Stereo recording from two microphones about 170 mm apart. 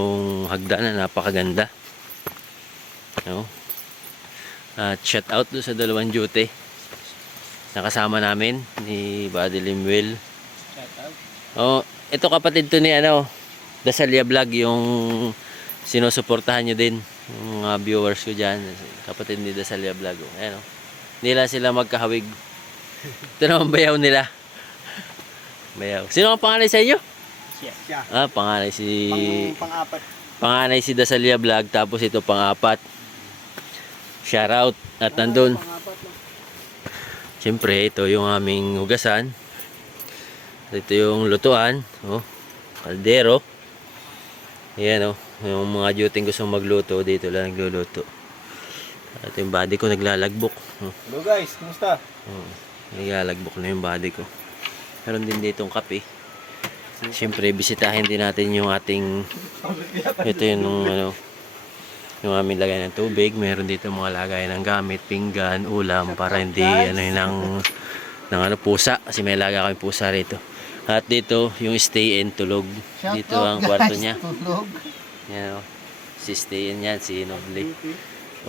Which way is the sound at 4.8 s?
Centre (ahead or behind).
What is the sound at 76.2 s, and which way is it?
Speech, 5° right (ahead or behind).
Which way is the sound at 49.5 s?
5° right (ahead or behind).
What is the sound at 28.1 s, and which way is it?
Speech, 10° right (ahead or behind).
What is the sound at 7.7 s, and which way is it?
Speech, centre (ahead or behind).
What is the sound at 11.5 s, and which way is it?
Speech, centre (ahead or behind).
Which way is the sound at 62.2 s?
Centre (ahead or behind).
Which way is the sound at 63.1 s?
10° right (ahead or behind).